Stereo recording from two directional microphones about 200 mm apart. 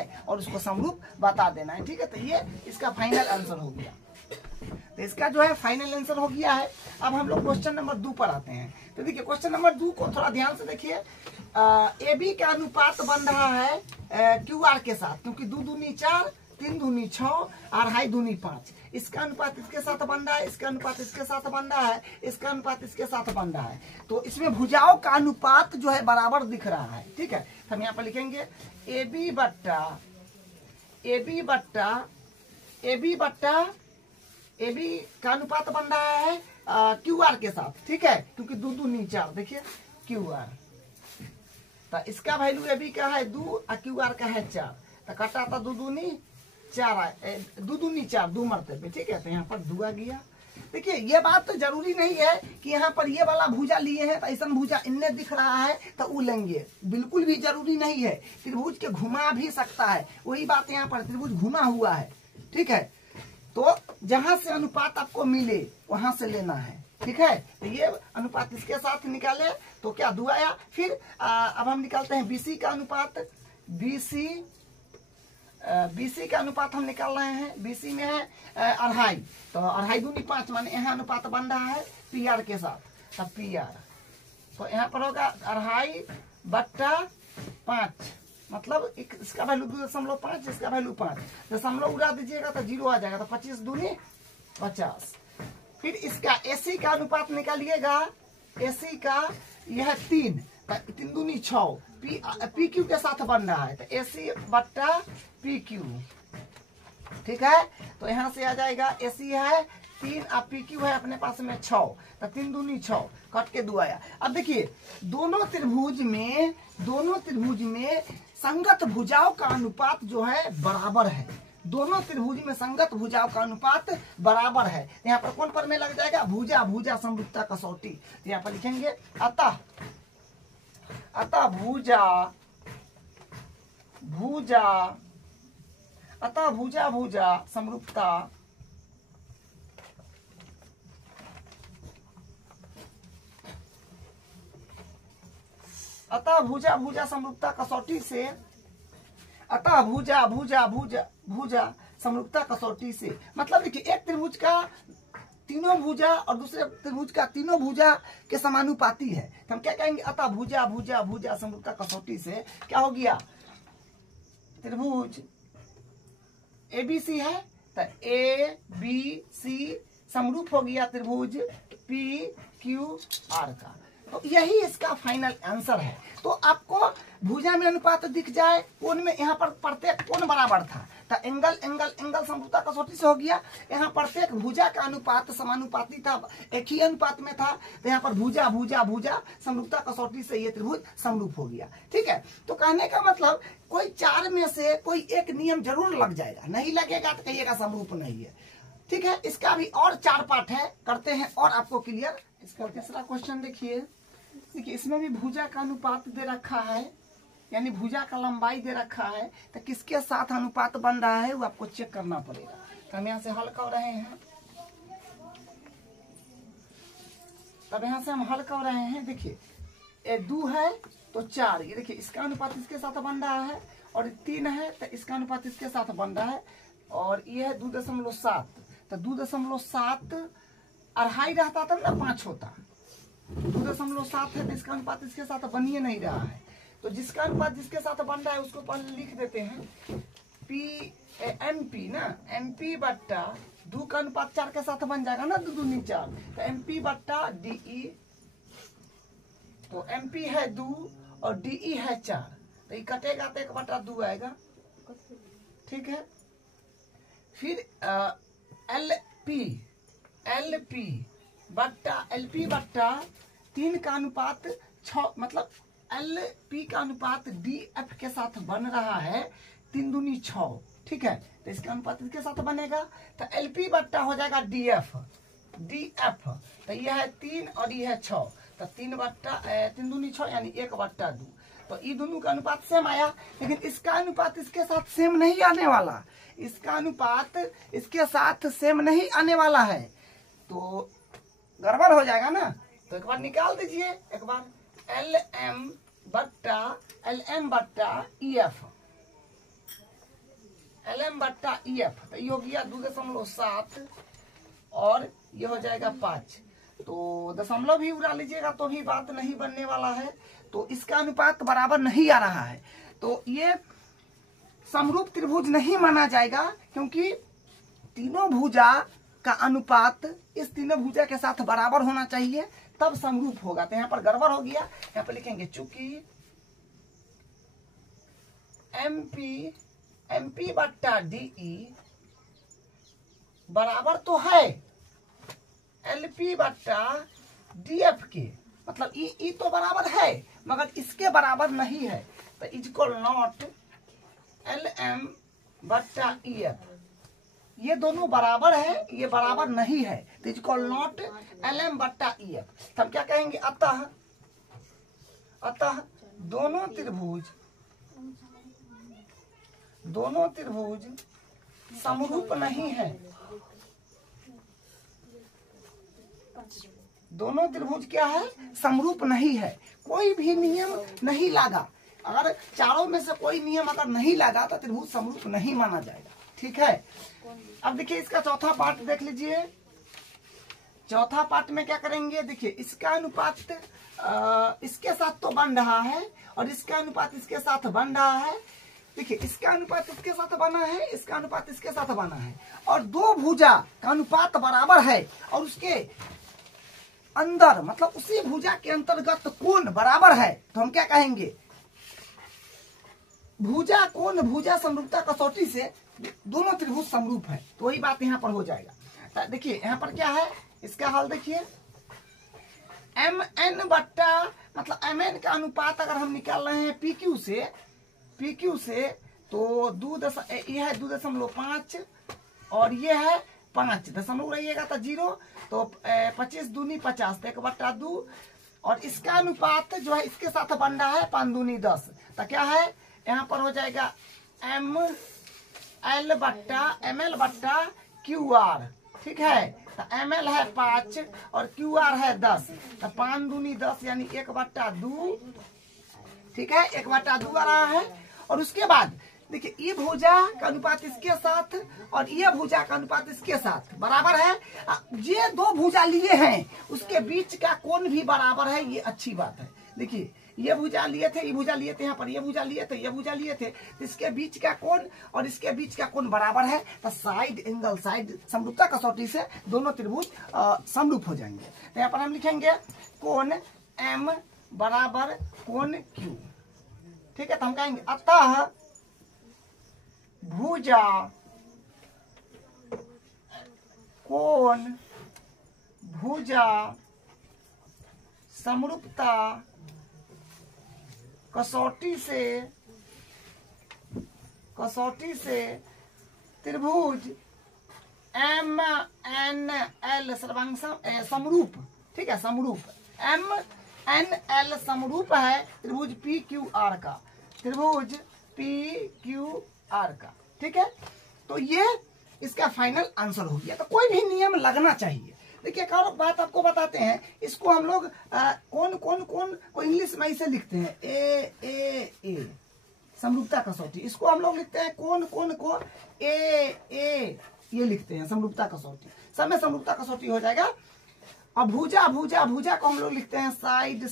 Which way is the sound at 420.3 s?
Centre (ahead or behind).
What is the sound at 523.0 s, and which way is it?
Speech, 20° left (ahead or behind).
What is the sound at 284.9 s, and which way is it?
A woman's voice, centre (ahead or behind).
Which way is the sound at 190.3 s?
20° left (ahead or behind).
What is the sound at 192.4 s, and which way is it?
A woman's voice, 25° left (ahead or behind).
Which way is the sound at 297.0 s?
10° right (ahead or behind).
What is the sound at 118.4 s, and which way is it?
Speech, 25° left (ahead or behind).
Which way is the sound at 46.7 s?
10° left (ahead or behind).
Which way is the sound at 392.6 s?
15° left (ahead or behind).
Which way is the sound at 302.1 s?
10° right (ahead or behind).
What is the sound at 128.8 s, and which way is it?
Speech, 5° right (ahead or behind).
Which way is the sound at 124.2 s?
10° left (ahead or behind).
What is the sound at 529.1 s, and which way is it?
Speech, 20° left (ahead or behind).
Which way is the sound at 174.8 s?
5° left (ahead or behind).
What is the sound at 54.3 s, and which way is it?
Speech, 15° left (ahead or behind).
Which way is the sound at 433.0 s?
Centre (ahead or behind).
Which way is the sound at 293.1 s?
40° right (ahead or behind).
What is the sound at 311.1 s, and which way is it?
A woman's voice, 5° right (ahead or behind).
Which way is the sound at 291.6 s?
10° right (ahead or behind).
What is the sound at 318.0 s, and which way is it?
A woman's voice, 10° right (ahead or behind).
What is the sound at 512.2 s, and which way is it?
Speech, 20° left (ahead or behind).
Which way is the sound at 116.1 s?
30° left (ahead or behind).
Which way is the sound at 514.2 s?
30° left (ahead or behind).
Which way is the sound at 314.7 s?
10° left (ahead or behind).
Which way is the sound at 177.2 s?
15° left (ahead or behind).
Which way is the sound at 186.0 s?
25° left (ahead or behind).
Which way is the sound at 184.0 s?
15° left (ahead or behind).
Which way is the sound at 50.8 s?
20° left (ahead or behind).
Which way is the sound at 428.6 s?
5° left (ahead or behind).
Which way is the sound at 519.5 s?
20° left (ahead or behind).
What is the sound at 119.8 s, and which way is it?
Speech, 15° left (ahead or behind).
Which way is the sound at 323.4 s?
Centre (ahead or behind).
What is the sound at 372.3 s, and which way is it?
Speech, 20° left (ahead or behind).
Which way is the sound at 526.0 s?
15° left (ahead or behind).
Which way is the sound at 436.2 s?
Centre (ahead or behind).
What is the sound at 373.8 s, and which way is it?
Speech, 30° left (ahead or behind).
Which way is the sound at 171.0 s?
Centre (ahead or behind).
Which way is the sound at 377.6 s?
5° left (ahead or behind).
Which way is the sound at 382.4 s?
10° left (ahead or behind).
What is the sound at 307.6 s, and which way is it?
Speech, 5° right (ahead or behind).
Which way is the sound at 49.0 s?
10° left (ahead or behind).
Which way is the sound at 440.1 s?
5° left (ahead or behind).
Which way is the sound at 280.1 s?
10° right (ahead or behind).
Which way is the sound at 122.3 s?
20° left (ahead or behind).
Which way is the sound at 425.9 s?
5° left (ahead or behind).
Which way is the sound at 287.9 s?
Centre (ahead or behind).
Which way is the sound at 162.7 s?
Centre (ahead or behind).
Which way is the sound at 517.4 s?
20° left (ahead or behind).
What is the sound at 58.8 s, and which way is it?
Speech, 10° left (ahead or behind).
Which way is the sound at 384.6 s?
10° left (ahead or behind).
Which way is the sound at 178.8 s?
5° left (ahead or behind).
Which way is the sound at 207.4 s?
Centre (ahead or behind).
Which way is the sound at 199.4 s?
15° left (ahead or behind).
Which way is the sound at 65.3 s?
20° left (ahead or behind).